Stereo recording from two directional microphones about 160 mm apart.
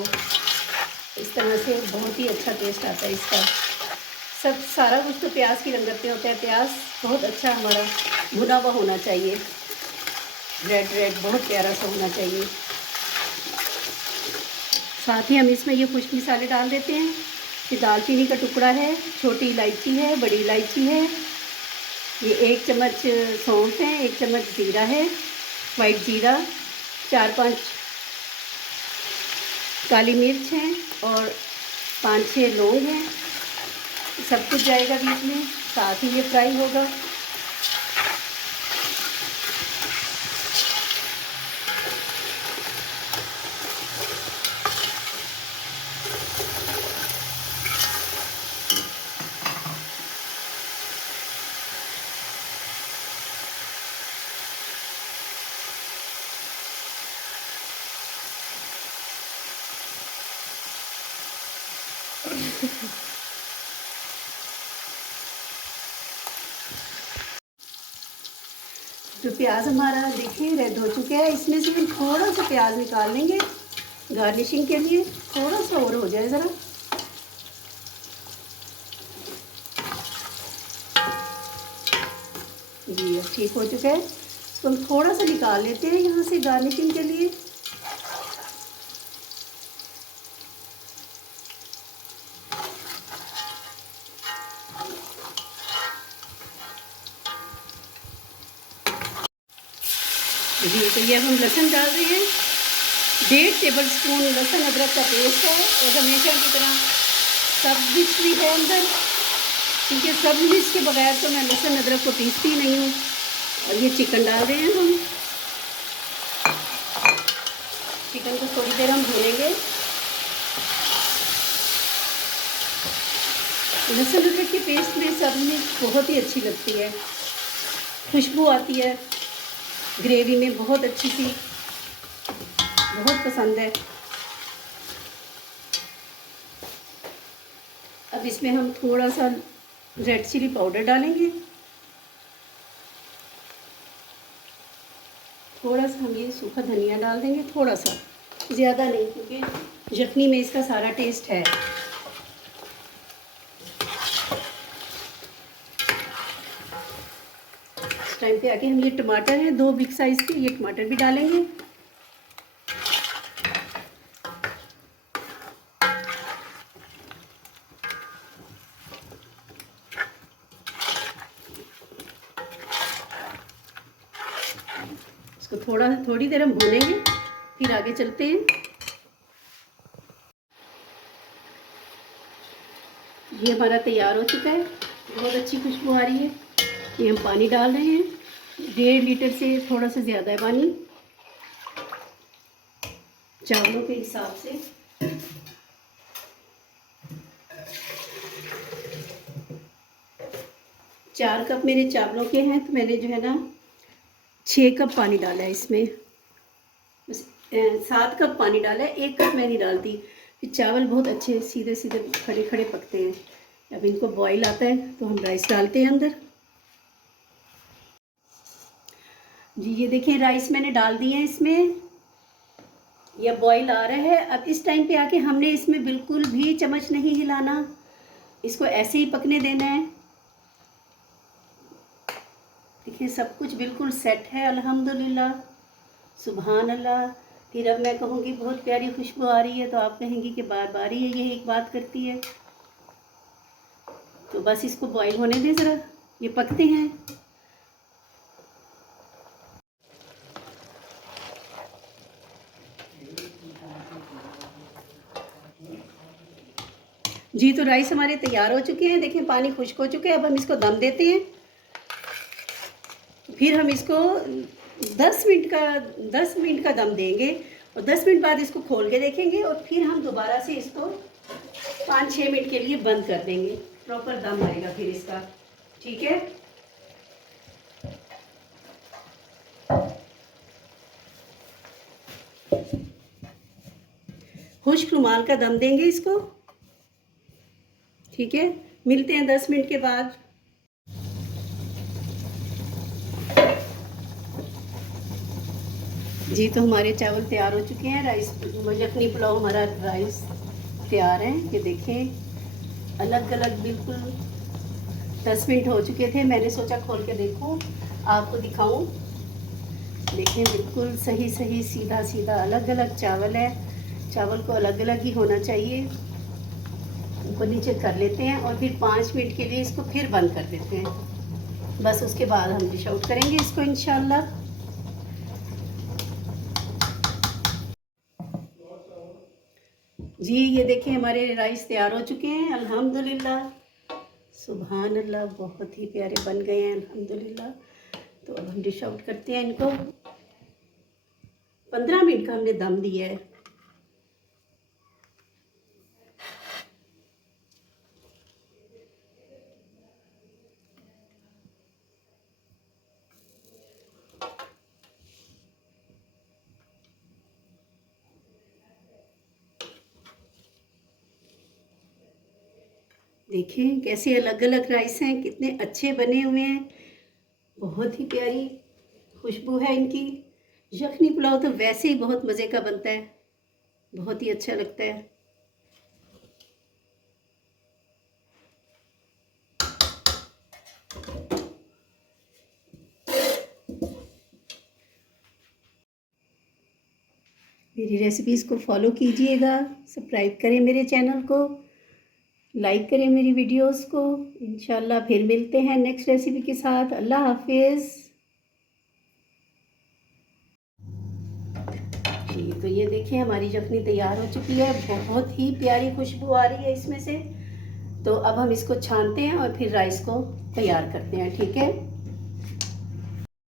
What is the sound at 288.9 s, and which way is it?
A woman's voice, 90° right.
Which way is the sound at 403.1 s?
70° right (ahead or behind).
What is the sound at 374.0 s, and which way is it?
A woman's voice, 75° right (ahead or behind).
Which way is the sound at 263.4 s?
80° right.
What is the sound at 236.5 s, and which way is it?
Speech, 85° right.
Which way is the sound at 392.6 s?
30° left (ahead or behind).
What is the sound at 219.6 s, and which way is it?
A woman's voice, 90° right.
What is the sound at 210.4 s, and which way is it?
A woman's voice, 70° right (ahead or behind).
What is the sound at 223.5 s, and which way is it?
A woman's voice, 90° right.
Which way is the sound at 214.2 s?
90° right.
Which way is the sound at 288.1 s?
80° right.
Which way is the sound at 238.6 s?
90° right.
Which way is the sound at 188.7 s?
90° right.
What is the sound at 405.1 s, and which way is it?
A woman's voice, 65° right (ahead or behind).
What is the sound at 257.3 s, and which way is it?
A woman's voice, 75° right (ahead or behind).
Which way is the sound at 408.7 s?
60° right (ahead or behind).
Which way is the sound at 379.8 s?
35° right (ahead or behind).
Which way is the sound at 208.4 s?
90° right.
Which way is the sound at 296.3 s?
55° right (ahead or behind).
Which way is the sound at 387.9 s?
45° left (ahead or behind).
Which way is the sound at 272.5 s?
90° right.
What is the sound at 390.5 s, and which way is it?
A woman's voice, 40° left (ahead or behind).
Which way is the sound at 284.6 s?
90° right.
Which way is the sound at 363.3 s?
75° right (ahead or behind).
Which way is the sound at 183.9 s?
90° right.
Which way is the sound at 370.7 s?
75° right (ahead or behind).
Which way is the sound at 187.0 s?
90° right.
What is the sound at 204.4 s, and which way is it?
A woman's voice, 70° right (ahead or behind).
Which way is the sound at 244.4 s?
90° right.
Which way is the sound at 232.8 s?
85° right.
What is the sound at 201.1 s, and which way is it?
A woman's voice, 70° right (ahead or behind).